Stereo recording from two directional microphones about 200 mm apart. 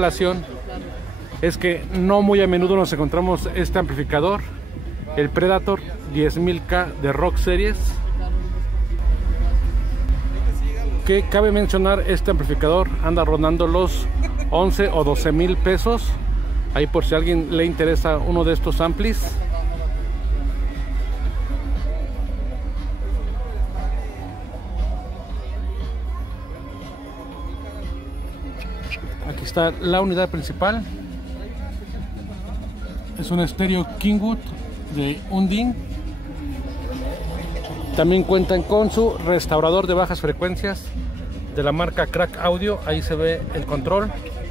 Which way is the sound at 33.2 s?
25° left (ahead or behind).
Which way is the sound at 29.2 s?
20° left (ahead or behind).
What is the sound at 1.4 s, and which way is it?
Speech, 5° right (ahead or behind).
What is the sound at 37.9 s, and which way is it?
Speech, 25° left (ahead or behind).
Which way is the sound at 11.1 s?
20° right (ahead or behind).